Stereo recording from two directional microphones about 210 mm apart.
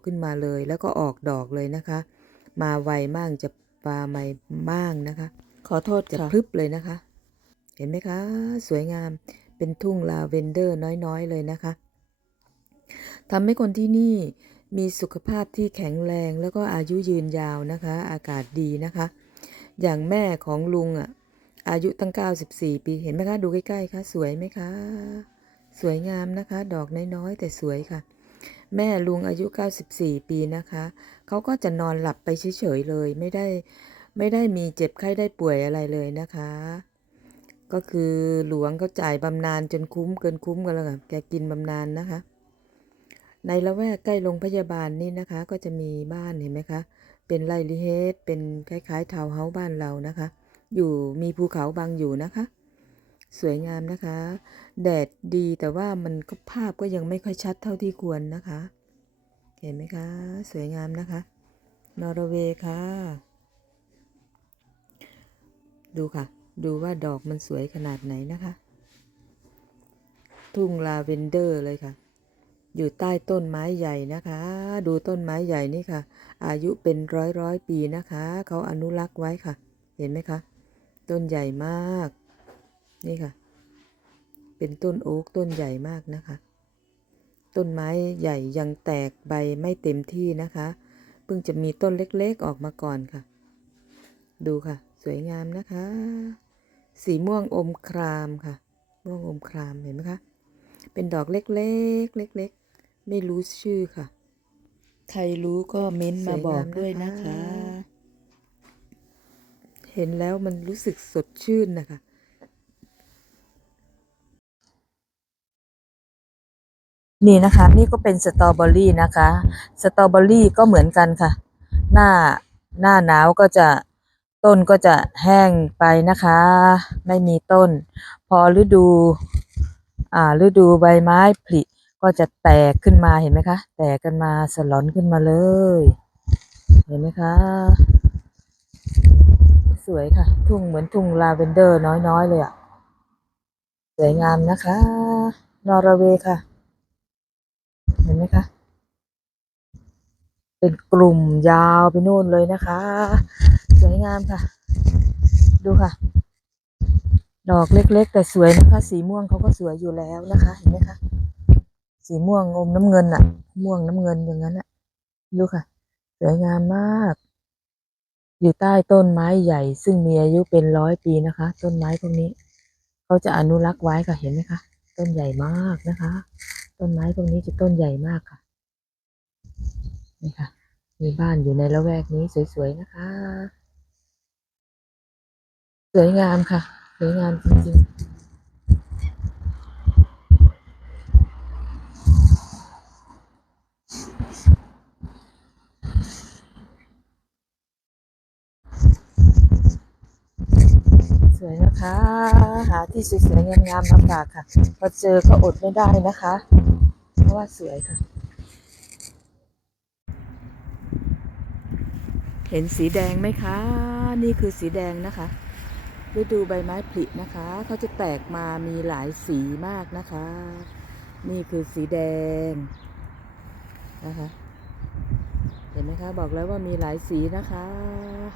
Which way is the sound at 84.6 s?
20° right (ahead or behind).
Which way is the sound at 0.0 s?
20° right (ahead or behind).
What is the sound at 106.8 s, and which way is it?
A woman's voice, 40° right (ahead or behind).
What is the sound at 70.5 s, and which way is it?
A woman's voice, 20° right (ahead or behind).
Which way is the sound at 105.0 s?
35° right (ahead or behind).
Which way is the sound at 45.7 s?
20° right (ahead or behind).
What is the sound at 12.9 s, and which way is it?
A woman's voice, 25° right (ahead or behind).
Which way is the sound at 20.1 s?
20° right (ahead or behind).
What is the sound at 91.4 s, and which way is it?
Speech, 25° right (ahead or behind).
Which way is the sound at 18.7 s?
25° right (ahead or behind).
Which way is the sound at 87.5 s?
20° right (ahead or behind).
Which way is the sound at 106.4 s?
20° right (ahead or behind).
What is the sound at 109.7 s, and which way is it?
A woman's voice, 25° right (ahead or behind).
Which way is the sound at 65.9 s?
25° right (ahead or behind).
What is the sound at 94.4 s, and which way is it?
Speech, 20° right (ahead or behind).